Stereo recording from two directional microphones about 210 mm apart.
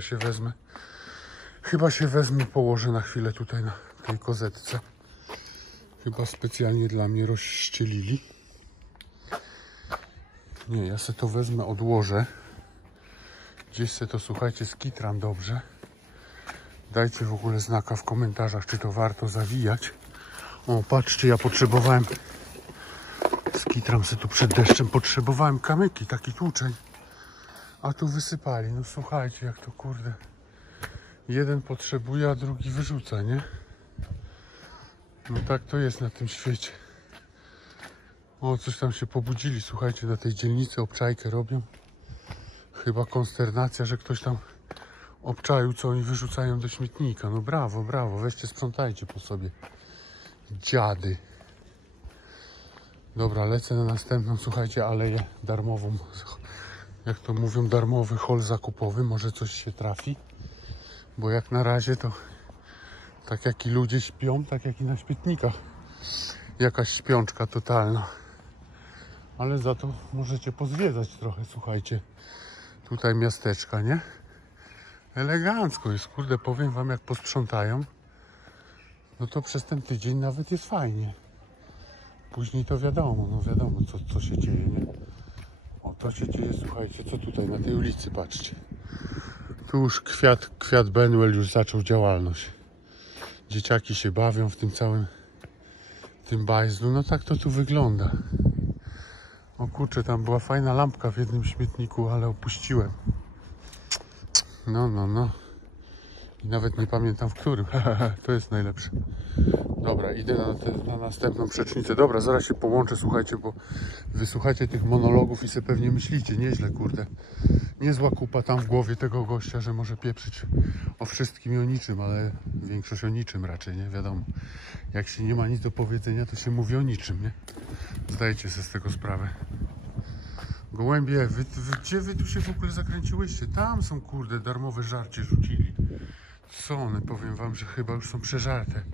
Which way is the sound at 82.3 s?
30° right (ahead or behind).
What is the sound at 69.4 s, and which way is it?
Speech, 30° right (ahead or behind).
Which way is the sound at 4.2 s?
15° right (ahead or behind).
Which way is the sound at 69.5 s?
30° right (ahead or behind).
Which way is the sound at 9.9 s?
Centre (ahead or behind).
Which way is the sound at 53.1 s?
25° right (ahead or behind).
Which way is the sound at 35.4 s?
5° right (ahead or behind).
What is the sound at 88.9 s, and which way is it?
Speech, 15° right (ahead or behind).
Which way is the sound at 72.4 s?
20° right (ahead or behind).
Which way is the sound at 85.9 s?
35° right (ahead or behind).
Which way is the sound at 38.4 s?
5° right (ahead or behind).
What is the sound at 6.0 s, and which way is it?
Speech, 50° right (ahead or behind).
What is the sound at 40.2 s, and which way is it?
Speech, 25° right (ahead or behind).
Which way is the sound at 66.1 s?
20° right (ahead or behind).